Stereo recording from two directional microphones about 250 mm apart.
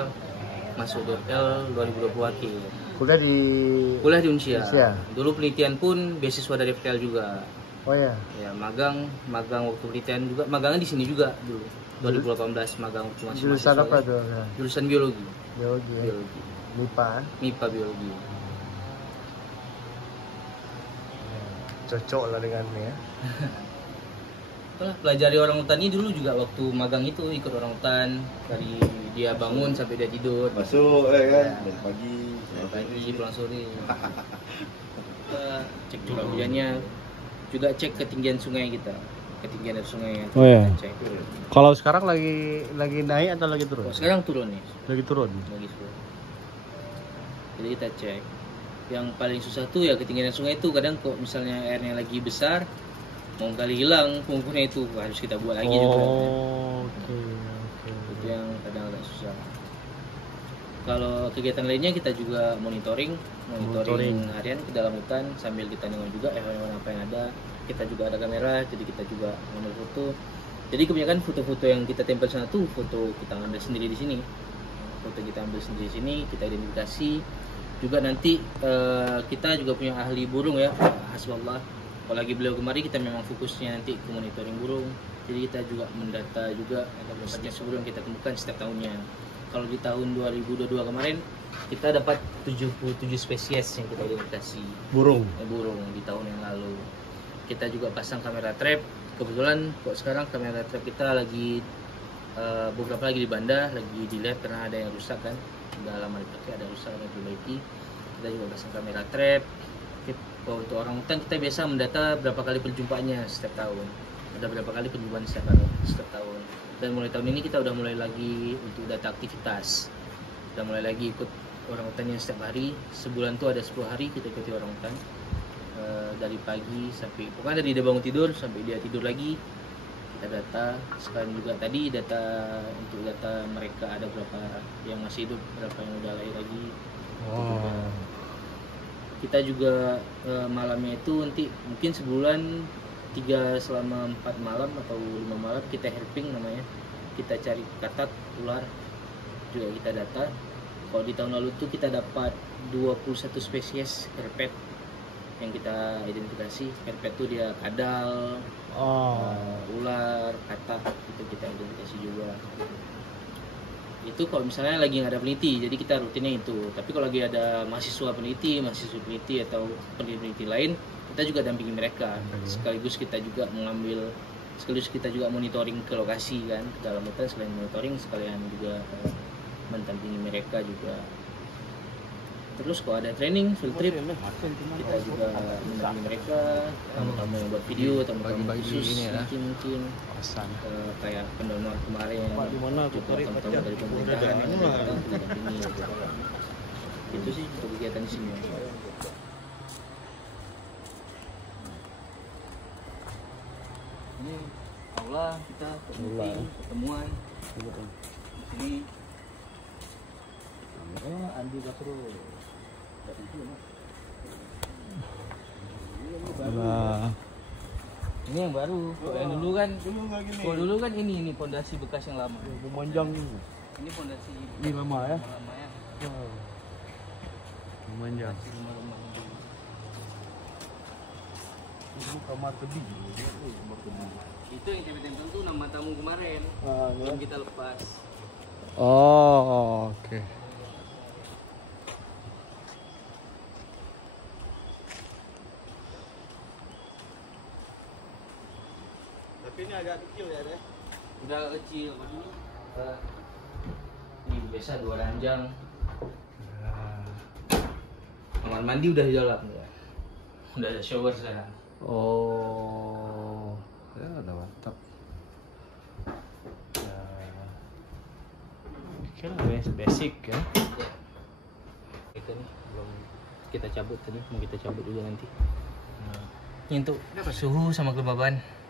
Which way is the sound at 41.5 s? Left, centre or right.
Right.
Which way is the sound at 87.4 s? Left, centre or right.
Centre.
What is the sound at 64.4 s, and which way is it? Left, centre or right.
Speech, centre.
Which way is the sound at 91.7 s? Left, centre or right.
Centre.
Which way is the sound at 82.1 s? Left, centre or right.
Centre.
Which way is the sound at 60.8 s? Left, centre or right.
Centre.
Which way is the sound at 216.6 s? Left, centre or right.
Centre.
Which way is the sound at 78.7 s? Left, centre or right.
Centre.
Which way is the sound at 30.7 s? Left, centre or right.
Left.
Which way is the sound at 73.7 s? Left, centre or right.
Centre.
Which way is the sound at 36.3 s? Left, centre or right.
Centre.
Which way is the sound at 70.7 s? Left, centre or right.
Centre.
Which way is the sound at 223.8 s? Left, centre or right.
Centre.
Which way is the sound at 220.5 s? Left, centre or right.
Left.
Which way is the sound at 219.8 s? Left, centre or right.
Centre.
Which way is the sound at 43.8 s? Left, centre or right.
Centre.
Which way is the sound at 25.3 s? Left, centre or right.
Centre.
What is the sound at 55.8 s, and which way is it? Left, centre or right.
Mantra, right.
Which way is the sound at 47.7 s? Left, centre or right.
Centre.